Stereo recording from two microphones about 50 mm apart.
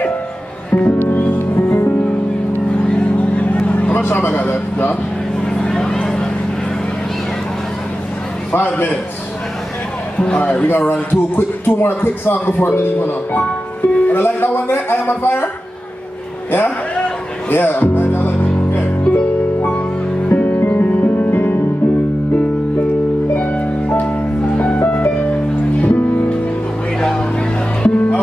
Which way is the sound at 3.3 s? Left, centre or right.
Left.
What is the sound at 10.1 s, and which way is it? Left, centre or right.
Speech, left.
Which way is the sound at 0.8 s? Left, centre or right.
Left.